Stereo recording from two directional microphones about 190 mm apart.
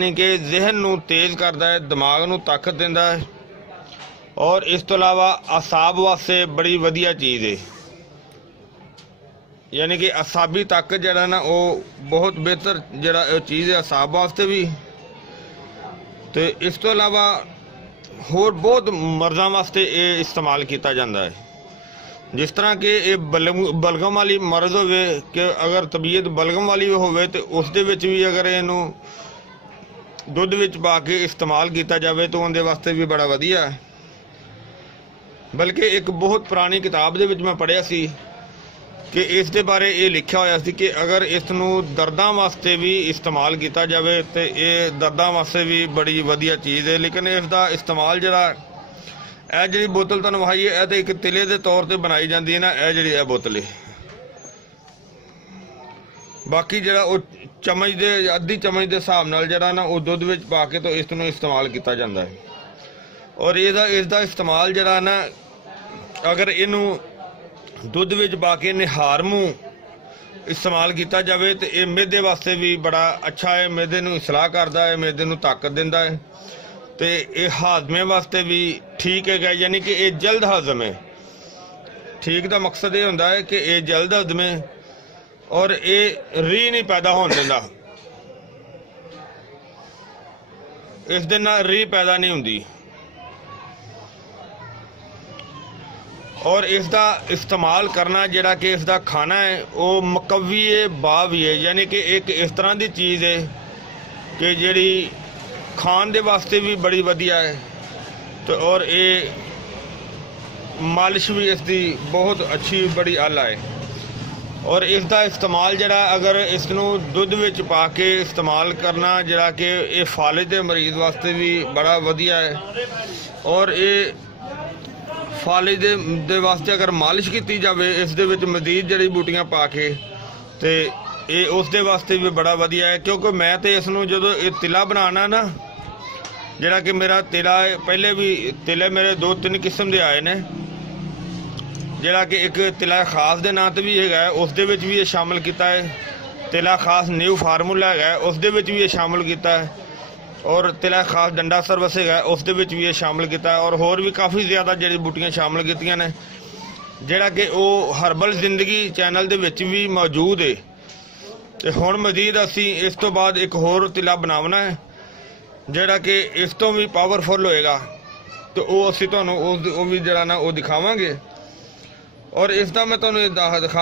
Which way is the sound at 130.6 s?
50° right (ahead or behind).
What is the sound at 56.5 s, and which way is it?
A man's voice, 45° right (ahead or behind).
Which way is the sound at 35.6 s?
45° right (ahead or behind).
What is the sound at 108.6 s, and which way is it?
A man's voice, 45° right (ahead or behind).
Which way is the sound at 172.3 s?
50° right (ahead or behind).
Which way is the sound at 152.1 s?
45° right (ahead or behind).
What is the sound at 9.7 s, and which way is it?
A man's voice, 40° right (ahead or behind).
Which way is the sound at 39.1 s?
45° right (ahead or behind).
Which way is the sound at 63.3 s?
50° right (ahead or behind).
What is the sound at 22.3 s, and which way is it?
A man's voice, 50° right (ahead or behind).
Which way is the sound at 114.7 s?
45° right (ahead or behind).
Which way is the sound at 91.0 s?
45° right (ahead or behind).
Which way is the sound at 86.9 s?
40° right (ahead or behind).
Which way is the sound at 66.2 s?
50° right (ahead or behind).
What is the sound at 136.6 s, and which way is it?
A man's voice, 50° right (ahead or behind).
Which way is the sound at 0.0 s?
45° right (ahead or behind).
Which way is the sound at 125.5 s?
50° right (ahead or behind).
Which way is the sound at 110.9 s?
45° right (ahead or behind).